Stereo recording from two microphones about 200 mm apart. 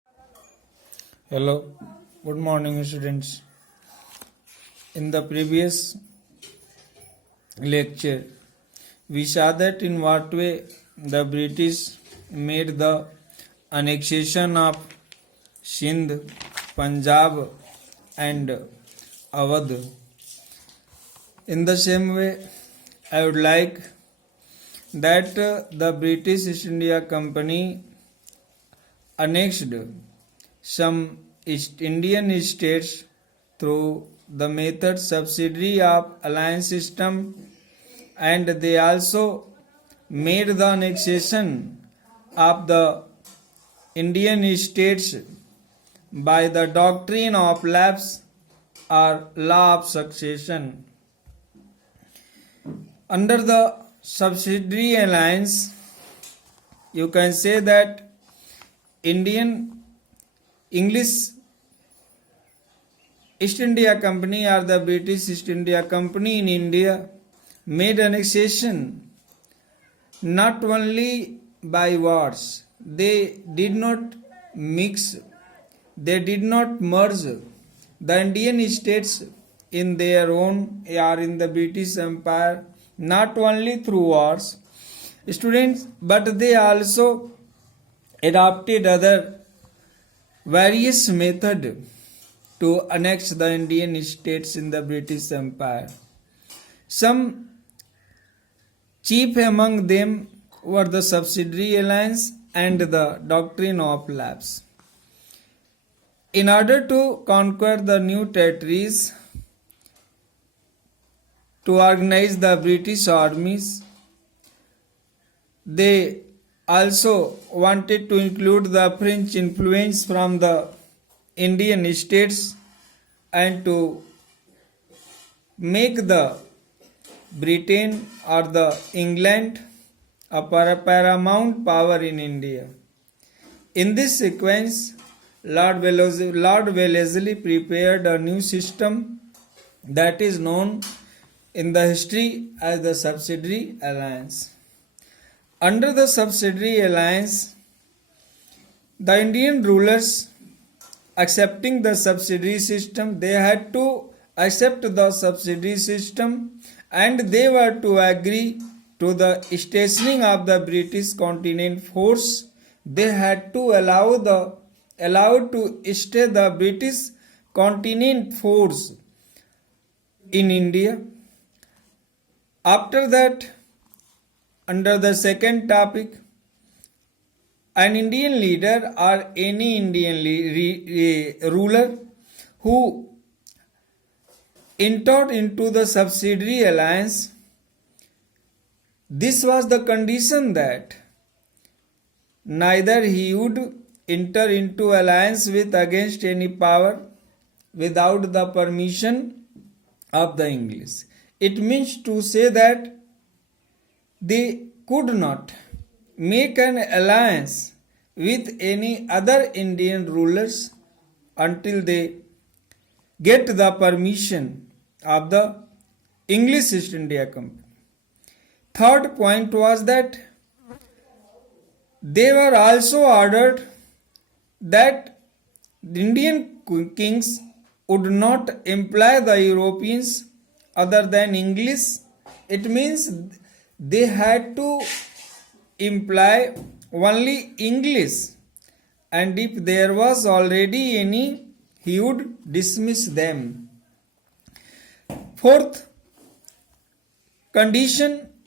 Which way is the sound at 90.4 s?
50° right (ahead or behind).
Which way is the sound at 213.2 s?
50° right (ahead or behind).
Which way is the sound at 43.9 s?
50° right (ahead or behind).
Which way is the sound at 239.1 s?
50° right (ahead or behind).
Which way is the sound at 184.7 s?
45° right (ahead or behind).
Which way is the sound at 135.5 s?
50° right (ahead or behind).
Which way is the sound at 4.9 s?
45° right (ahead or behind).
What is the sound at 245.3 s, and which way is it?
Speech, 45° right (ahead or behind).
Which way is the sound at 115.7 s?
45° right (ahead or behind).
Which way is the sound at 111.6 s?
50° right (ahead or behind).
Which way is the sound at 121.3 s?
50° right (ahead or behind).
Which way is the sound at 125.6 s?
40° right (ahead or behind).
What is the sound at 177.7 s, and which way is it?
Speech, 45° right (ahead or behind).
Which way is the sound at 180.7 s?
45° right (ahead or behind).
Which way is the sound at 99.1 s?
50° right (ahead or behind).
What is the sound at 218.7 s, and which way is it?
Speech, 50° right (ahead or behind).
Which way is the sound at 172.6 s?
45° right (ahead or behind).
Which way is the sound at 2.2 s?
40° right (ahead or behind).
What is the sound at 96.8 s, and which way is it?
Speech, 45° right (ahead or behind).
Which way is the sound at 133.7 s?
45° right (ahead or behind).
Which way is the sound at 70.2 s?
45° right (ahead or behind).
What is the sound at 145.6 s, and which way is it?
Speech, 45° right (ahead or behind).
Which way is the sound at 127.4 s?
55° right (ahead or behind).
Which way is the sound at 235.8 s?
50° right (ahead or behind).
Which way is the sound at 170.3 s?
45° right (ahead or behind).